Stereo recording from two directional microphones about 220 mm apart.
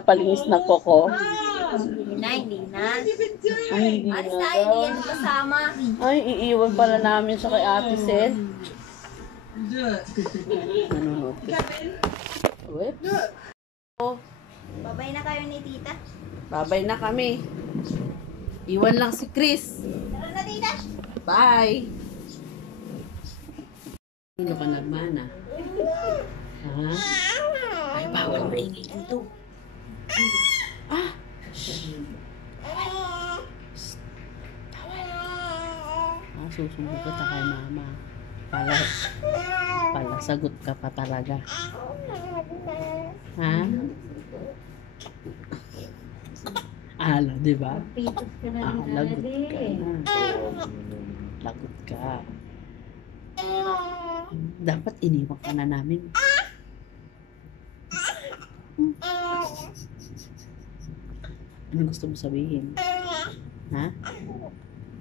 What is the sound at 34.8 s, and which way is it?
Music, 25° left (ahead or behind).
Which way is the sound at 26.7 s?
20° left (ahead or behind).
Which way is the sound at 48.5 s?
30° left (ahead or behind).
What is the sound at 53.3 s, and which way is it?
Child singing, 20° left (ahead or behind).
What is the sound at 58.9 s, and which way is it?
Babbling, 25° left (ahead or behind).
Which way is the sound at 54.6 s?
30° left (ahead or behind).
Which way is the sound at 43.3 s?
25° left (ahead or behind).